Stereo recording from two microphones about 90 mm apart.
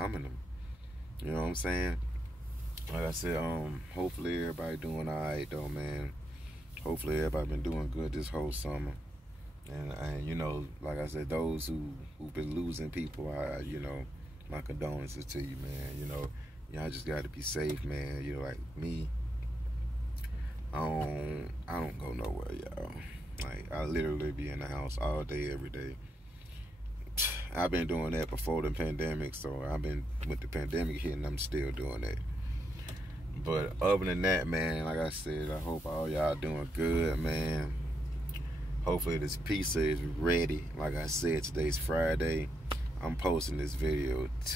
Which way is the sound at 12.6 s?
25° right (ahead or behind).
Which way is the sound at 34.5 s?
10° right (ahead or behind).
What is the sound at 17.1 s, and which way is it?
Speech, 5° right (ahead or behind).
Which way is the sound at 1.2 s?
25° right (ahead or behind).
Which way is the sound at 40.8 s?
20° right (ahead or behind).